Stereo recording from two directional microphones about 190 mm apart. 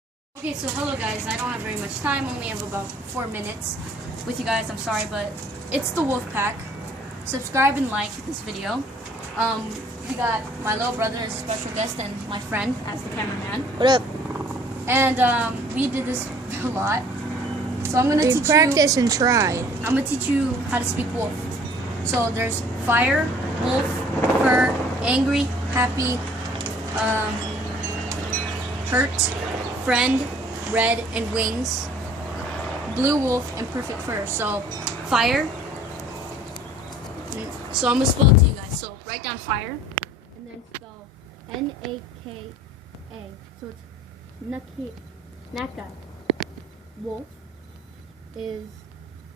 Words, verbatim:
Okay, so hello guys, I don't have very much time, only have about four minutes with you guys, I'm sorry, but it's the Wolfpack. Subscribe and like this video. Um, we got my little brother as a special guest and my friend as the cameraman. What up? And um, we did this a lot. So I'm gonna we teach practice you, and try. I'm gonna teach you how to speak wolf. So there's fire, wolf, fur, angry, happy, um, hurt, friend, red, and wings, blue wolf, and perfect fur. So fire. So I'm gonna spell it to you guys. So write down fire, and then spell N A K A. So it's Naki, Naka. Wolf is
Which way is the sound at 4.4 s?
5° right (ahead or behind).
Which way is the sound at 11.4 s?
35° right (ahead or behind).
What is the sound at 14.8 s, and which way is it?
A woman's voice, 10° right (ahead or behind).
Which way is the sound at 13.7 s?
25° right (ahead or behind).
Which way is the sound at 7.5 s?
10° right (ahead or behind).